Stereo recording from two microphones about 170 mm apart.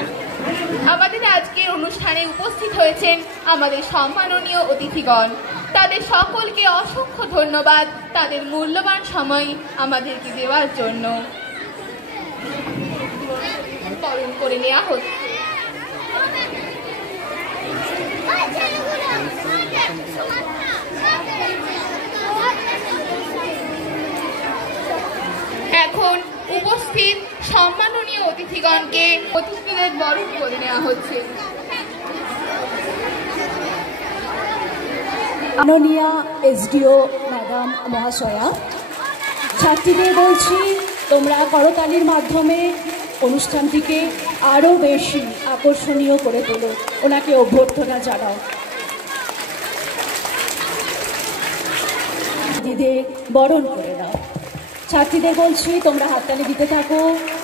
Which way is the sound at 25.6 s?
40° left (ahead or behind).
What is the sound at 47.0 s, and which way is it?
Speech, 40° left (ahead or behind).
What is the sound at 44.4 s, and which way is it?
Speech, 40° left (ahead or behind).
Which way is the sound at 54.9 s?
35° left (ahead or behind).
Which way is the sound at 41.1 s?
35° left (ahead or behind).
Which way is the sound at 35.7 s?
25° left (ahead or behind).